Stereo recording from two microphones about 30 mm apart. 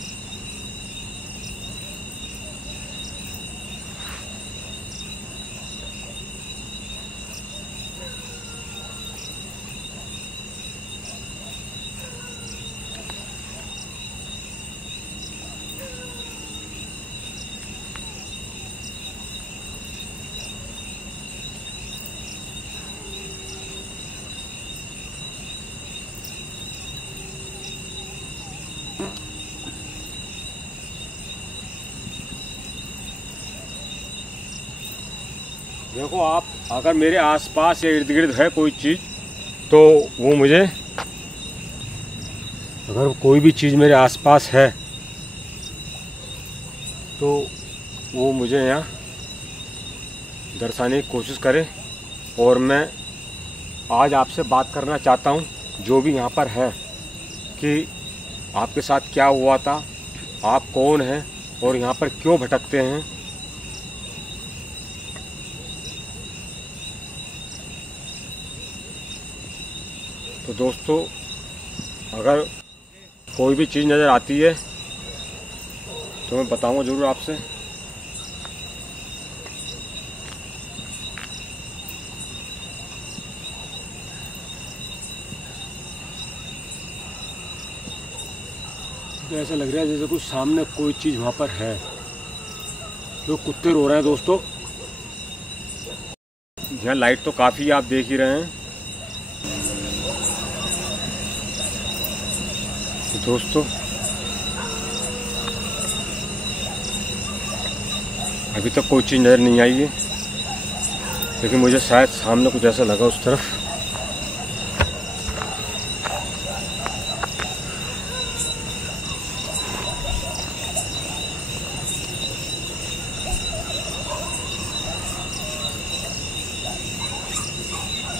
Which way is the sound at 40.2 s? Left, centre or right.
Centre.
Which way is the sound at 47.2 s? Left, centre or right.
Right.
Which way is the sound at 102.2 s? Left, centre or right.
Left.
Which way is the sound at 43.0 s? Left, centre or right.
Centre.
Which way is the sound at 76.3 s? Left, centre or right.
Centre.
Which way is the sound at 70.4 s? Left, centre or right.
Centre.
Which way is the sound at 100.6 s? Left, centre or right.
Left.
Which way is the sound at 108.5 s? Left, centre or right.
Centre.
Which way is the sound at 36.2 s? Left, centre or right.
Right.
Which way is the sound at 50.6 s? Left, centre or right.
Centre.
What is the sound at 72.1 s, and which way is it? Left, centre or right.
Speech, centre.